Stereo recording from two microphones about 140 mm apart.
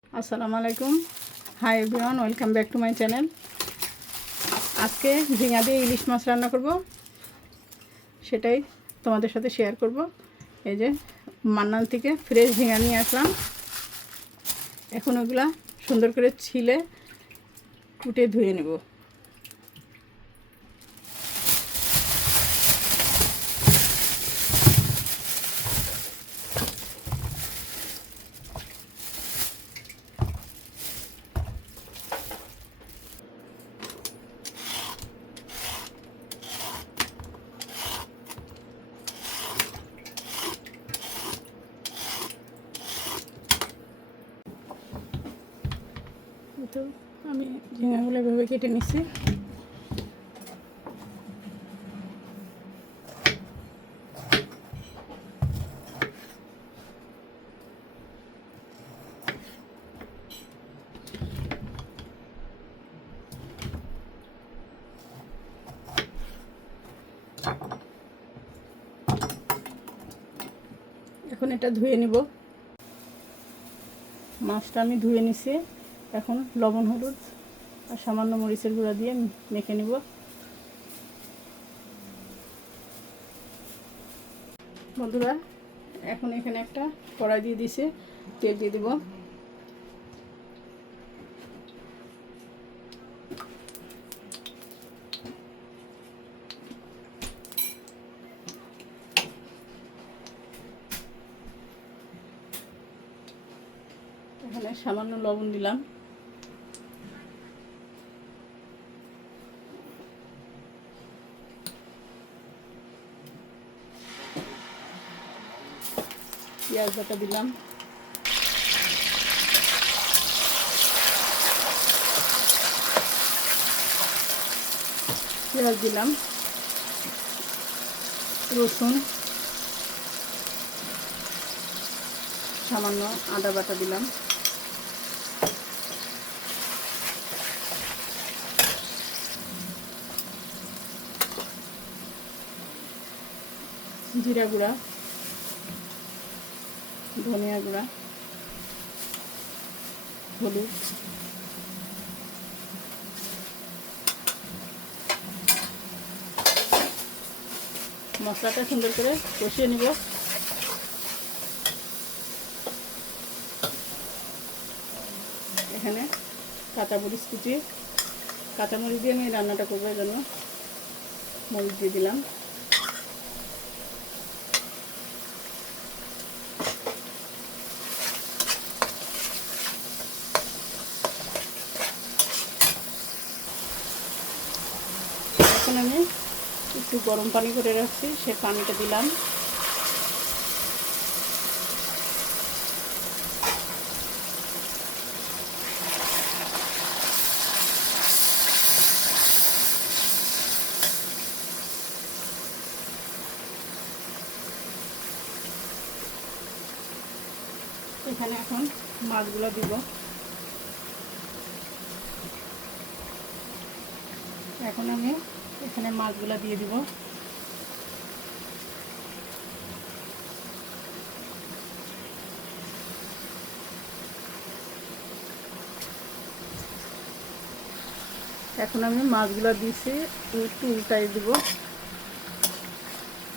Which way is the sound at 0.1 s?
5° left (ahead or behind).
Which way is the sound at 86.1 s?
45° left (ahead or behind).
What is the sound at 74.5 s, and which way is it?
A woman's voice, 15° right (ahead or behind).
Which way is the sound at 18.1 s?
Centre (ahead or behind).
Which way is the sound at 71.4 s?
25° right (ahead or behind).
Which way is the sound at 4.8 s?
Centre (ahead or behind).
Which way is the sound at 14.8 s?
Centre (ahead or behind).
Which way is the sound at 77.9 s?
20° right (ahead or behind).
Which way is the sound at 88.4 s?
30° left (ahead or behind).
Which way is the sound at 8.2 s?
5° right (ahead or behind).